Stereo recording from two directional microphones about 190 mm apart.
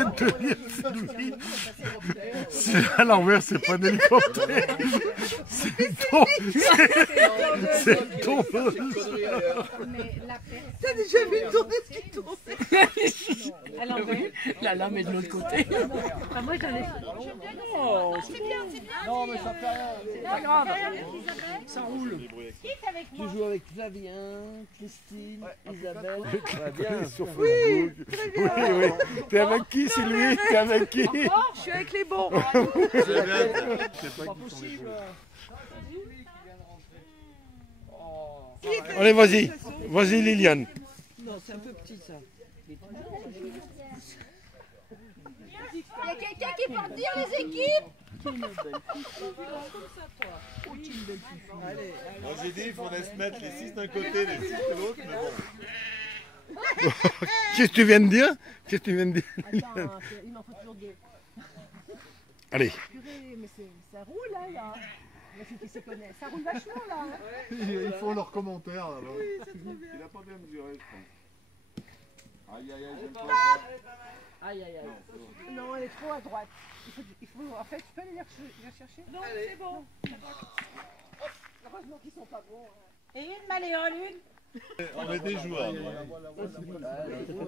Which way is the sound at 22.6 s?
15° left (ahead or behind).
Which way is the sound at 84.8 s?
10° left (ahead or behind).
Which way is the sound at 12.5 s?
50° right (ahead or behind).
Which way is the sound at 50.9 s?
10° left (ahead or behind).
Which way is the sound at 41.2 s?
50° left (ahead or behind).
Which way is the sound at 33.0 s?
10° right (ahead or behind).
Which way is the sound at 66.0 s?
5° left (ahead or behind).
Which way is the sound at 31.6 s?
10° right (ahead or behind).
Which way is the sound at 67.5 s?
10° left (ahead or behind).